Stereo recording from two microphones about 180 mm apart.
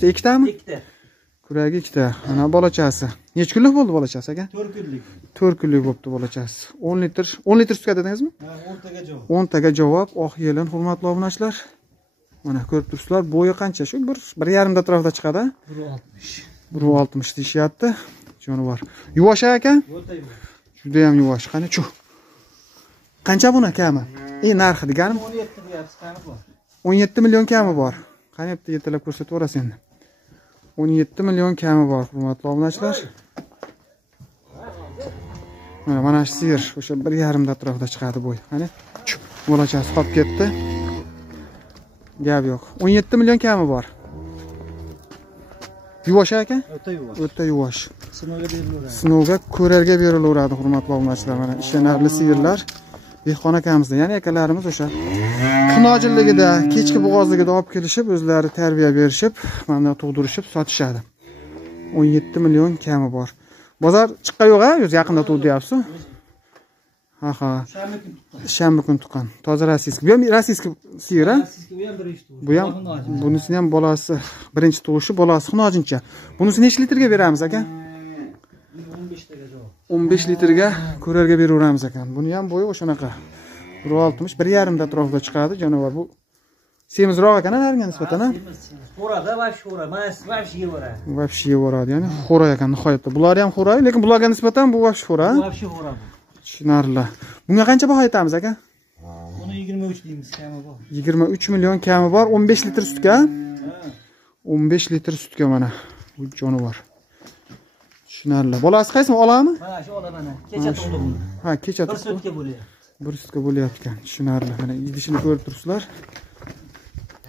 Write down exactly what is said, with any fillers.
Ikkitami? Ikkita. Kuragi ikkita. Ana bolachasi. Necha kunlik bo'ldi bolachasi aka? to'rt kunlik. to'rt kunlik bo'libdi bolachasi. o'n litr, o'n litr sut dedingizmi? Ha, o'n taga javob. o'n taga javob. Oq yelin, hurmatli obunachilar. Mana ko'rib turibsizlar, bo'yi qancha? Shu bir yarim atrofida chiqadi. bir oltmish. bir oltmish deyishyapti. Jonivor. Yuvosh aka? Juda ham yuvosh. Qani chu. Qancha buni kami? E, narxi deganim o'n yetti deyapsiz, qani bor? o'n yetti million kami bor. Qani bitta yetalab ko'rsataverasiz endi. o'n yetti million kami bor, hurmatli obunachilar. Mana mana shu sigir o'sha bir yarim atrofida chiqadi bo'y. Qani chu. Bolachasi qolib ketdi. Gap yo'q. o'n yetti million kami bor. Yuvosh aka? O'ta yuvosh. O'ta yuvosh. Sinovga berilaveradi. Sinovga ko'rarga berilaveradi, hurmatli obunachilar. Mana ishonarli sigirlar. Dehqon akamizda, ya'ni akalarimiz o'sha qinojilligida, kechki bo'g'ozligida olib kelishib, o'zlari tarbiya berishib, mana tug'dirishib sotishadi. o'n yetti million kami bor. Bozor chiqqa yo'q-a? O'zi yaqinda tug'di deyapsiz. Ha ha. Shanba kun tuqqan. Toza rossiyskiy. Bu ham rossiyskiy sigir, a? Bu ham birinchi tug'ish. Bu ham bunisi ham bolasi, birinchi tug'ishi, bolasi xinojincha. Bunisi necha litrga beramiz aka? o'n besh taga javob. o'n besh litrga ko'rarga beraveramiz ekan. Buni ham bo'yi o'shanaqa. bir oltmish, bir yarim atrofida chiqadi, jonivor. Bu semizroq ekan, narga nisbatan, a? Xo'rada va sho'ra, mana vobshe yevora. Vobshe yevoradi, ya'ni xo'ra ekan nihoyatda. Bular ham xo'ra, lekin bularga nisbatan bu vobshe xo'ra. Vobshe xo'ra bu. Tushunarli. Bunga qancha baho aytamiz aka? Buni yigirma uch deymiz, kami bor. yigirma uch million kami bor, o'n besh litr sutga. o'n besh litr sutga mana bu jonivor. Tushunarli. Bolasi qaysimi, olami? Mana shu ola mana. Kecha tug'di buni. Ha, kecha tug'di. Bir sutga bo'lyapti. Bir sutga bo'lyapti ekan. Tushunarli. Mana idishini ko'rib turibsizlar.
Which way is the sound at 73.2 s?
10° left (ahead or behind).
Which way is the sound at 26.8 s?
15° left (ahead or behind).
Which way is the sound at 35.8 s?
10° left (ahead or behind).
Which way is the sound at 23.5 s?
15° left (ahead or behind).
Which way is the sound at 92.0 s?
5° right (ahead or behind).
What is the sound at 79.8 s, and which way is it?
Speech, 10° left (ahead or behind).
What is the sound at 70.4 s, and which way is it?
Speech, 15° left (ahead or behind).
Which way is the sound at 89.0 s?
15° right (ahead or behind).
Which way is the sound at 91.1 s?
15° left (ahead or behind).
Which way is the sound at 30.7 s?
10° left (ahead or behind).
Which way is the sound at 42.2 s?
10° left (ahead or behind).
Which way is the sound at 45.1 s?
5° left (ahead or behind).